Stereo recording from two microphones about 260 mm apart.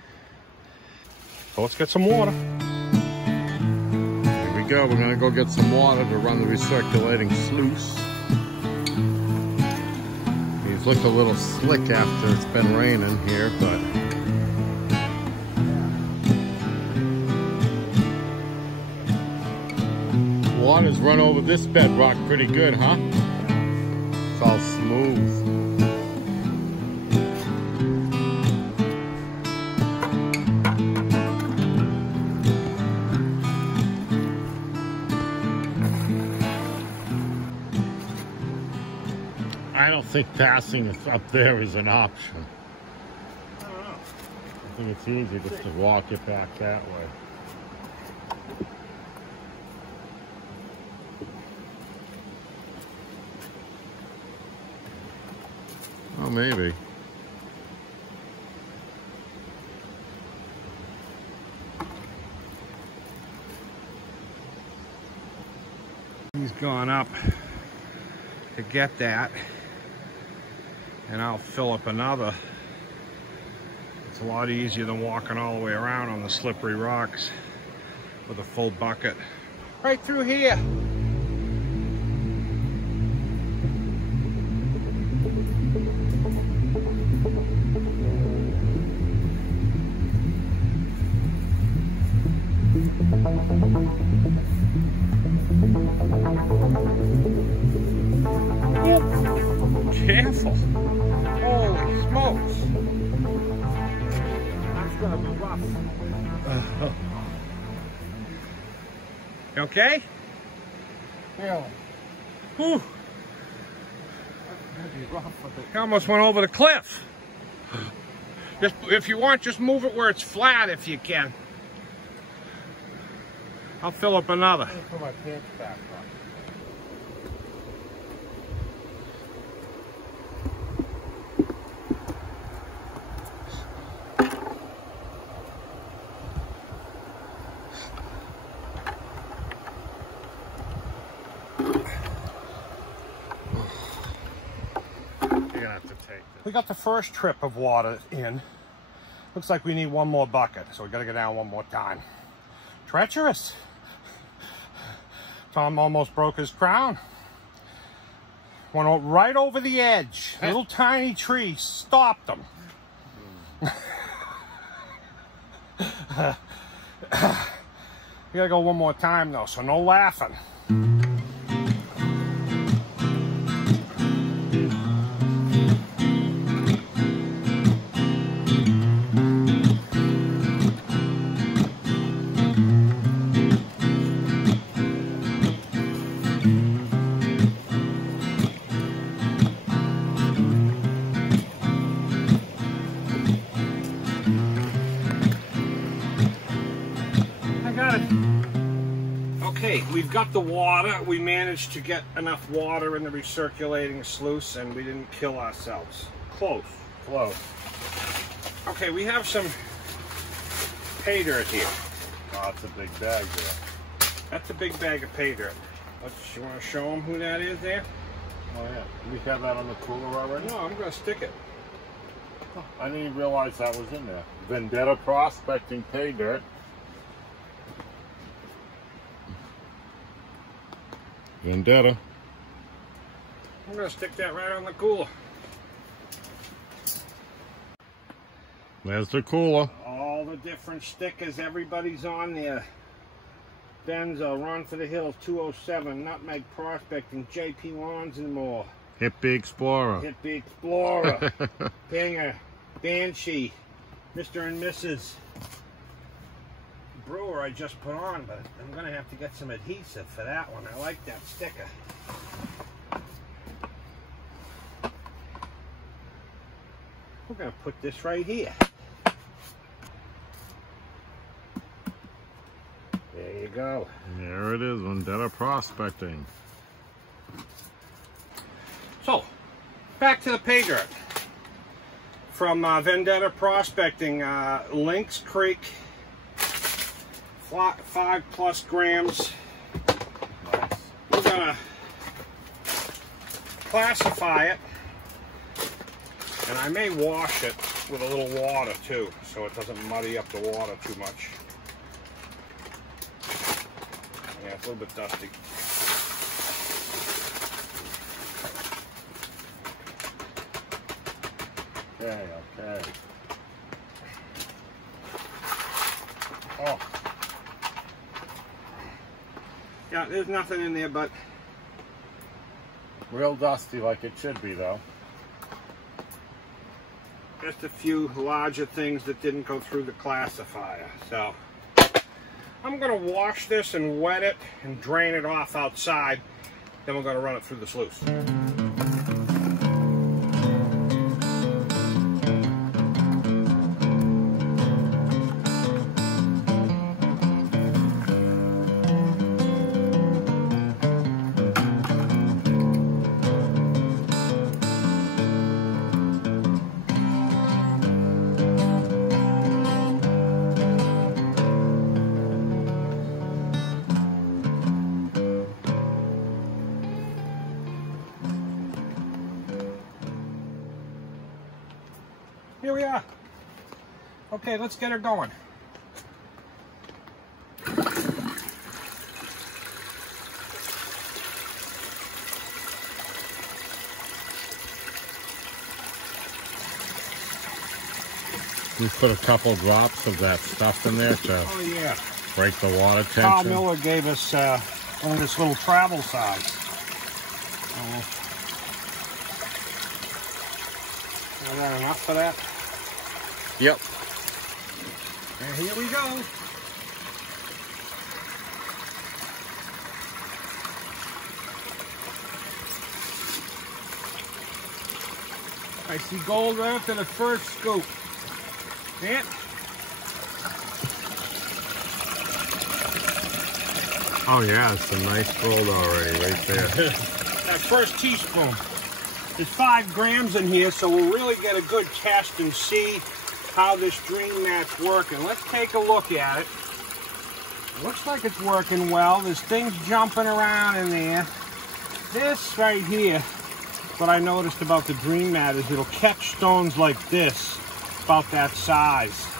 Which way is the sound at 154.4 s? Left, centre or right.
Centre.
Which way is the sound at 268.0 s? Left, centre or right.
Centre.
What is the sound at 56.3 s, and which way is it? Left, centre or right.
Speech, centre.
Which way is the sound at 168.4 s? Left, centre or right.
Centre.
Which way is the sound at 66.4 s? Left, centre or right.
Centre.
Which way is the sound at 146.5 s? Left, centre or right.
Centre.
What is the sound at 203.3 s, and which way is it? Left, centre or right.
Speech, centre.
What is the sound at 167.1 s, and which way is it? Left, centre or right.
Cough, centre.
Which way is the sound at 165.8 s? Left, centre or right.
Centre.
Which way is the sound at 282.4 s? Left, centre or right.
Centre.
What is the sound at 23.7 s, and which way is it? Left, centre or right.
Music, centre.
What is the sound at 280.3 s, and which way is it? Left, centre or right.
Speech, centre.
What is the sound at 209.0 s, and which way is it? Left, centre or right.
Speech, centre.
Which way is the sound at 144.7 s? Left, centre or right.
Centre.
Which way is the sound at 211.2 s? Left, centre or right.
Centre.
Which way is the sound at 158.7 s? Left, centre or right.
Centre.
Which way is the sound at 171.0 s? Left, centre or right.
Centre.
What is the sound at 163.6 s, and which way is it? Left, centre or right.
Snicker, centre.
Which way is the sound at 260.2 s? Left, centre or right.
Centre.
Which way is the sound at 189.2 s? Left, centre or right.
Centre.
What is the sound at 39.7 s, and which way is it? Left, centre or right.
A man's voice, right.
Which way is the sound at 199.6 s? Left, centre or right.
Centre.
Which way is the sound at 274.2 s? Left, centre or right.
Centre.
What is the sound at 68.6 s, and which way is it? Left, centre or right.
Speech, centre.